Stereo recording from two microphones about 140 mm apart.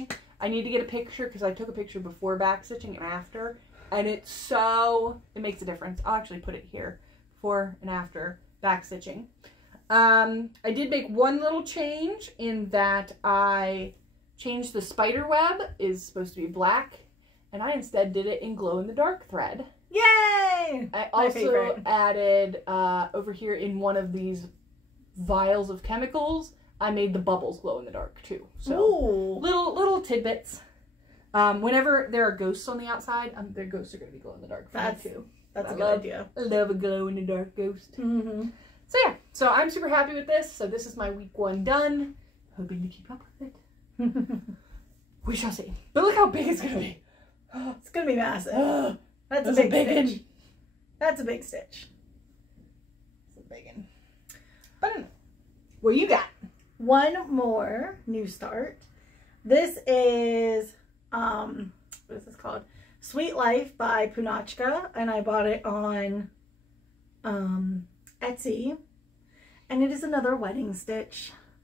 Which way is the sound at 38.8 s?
30° right (ahead or behind).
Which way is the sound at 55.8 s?
30° right (ahead or behind).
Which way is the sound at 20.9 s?
35° right (ahead or behind).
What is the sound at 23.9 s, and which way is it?
Speech, 35° right (ahead or behind).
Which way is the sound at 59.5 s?
10° left (ahead or behind).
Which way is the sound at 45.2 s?
30° right (ahead or behind).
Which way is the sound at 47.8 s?
5° left (ahead or behind).